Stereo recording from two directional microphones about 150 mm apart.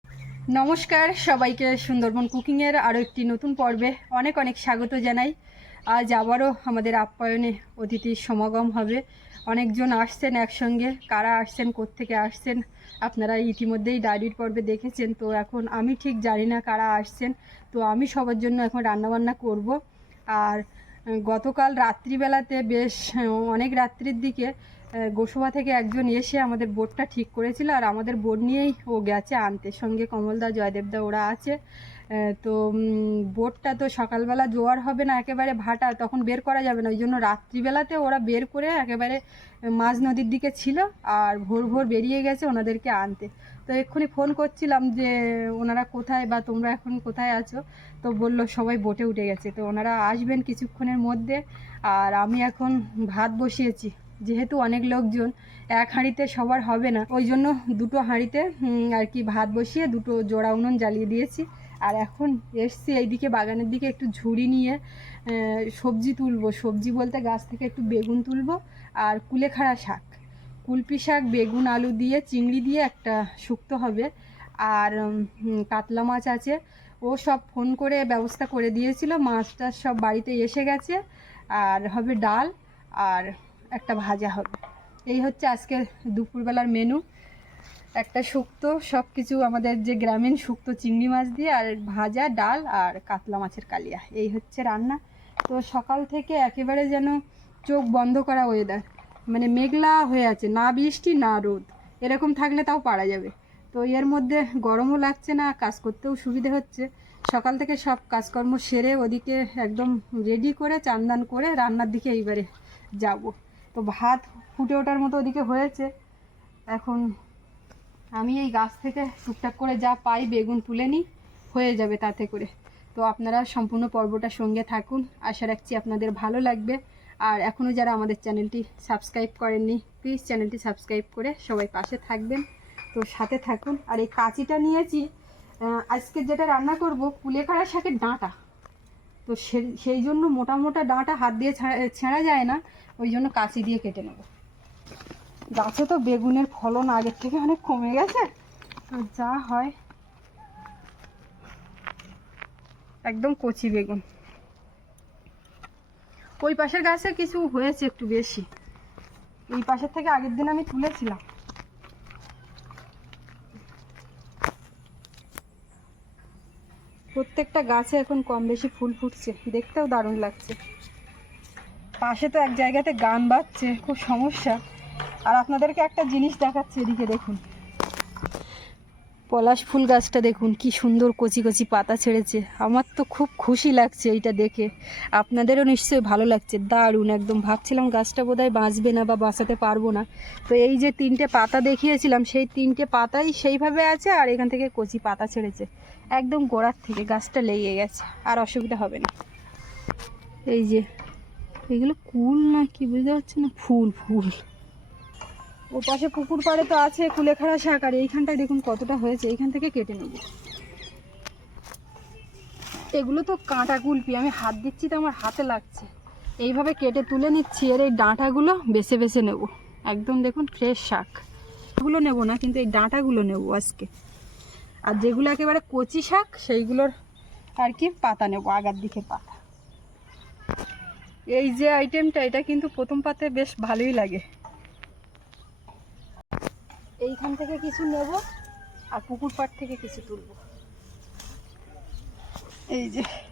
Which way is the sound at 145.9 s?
20° right (ahead or behind).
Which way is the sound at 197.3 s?
25° right (ahead or behind).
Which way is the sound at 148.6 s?
5° right (ahead or behind).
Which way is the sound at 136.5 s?
20° right (ahead or behind).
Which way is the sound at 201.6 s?
55° right (ahead or behind).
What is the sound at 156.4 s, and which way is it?
Speech, 20° right (ahead or behind).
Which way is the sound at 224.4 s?
45° right (ahead or behind).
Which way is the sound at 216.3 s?
30° right (ahead or behind).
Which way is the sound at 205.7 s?
30° right (ahead or behind).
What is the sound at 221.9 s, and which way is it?
Speech, 45° right (ahead or behind).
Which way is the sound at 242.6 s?
20° right (ahead or behind).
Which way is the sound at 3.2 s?
20° right (ahead or behind).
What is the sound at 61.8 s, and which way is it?
Speech, 15° right (ahead or behind).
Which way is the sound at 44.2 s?
25° right (ahead or behind).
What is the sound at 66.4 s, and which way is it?
A woman's voice, 30° right (ahead or behind).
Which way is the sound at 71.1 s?
30° right (ahead or behind).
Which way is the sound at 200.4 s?
70° right (ahead or behind).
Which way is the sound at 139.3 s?
25° right (ahead or behind).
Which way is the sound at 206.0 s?
15° right (ahead or behind).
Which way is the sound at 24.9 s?
20° right (ahead or behind).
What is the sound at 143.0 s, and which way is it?
A woman's voice, 25° right (ahead or behind).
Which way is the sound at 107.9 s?
30° right (ahead or behind).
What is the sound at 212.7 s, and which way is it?
Speech, 25° right (ahead or behind).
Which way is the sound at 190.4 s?
15° right (ahead or behind).